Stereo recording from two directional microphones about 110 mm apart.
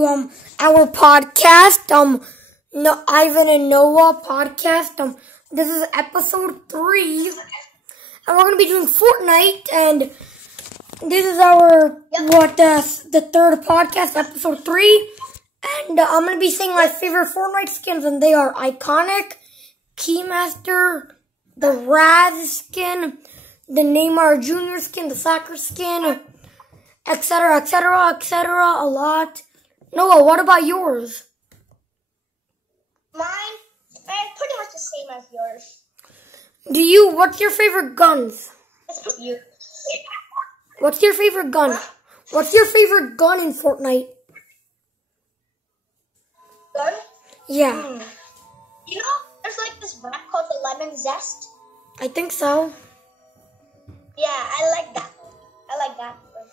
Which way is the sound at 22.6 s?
Centre (ahead or behind).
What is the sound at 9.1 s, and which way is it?
A child's voice, 90° right.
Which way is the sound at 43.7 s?
15° left (ahead or behind).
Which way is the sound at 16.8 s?
20° left (ahead or behind).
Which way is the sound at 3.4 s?
50° left (ahead or behind).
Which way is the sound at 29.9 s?
5° right (ahead or behind).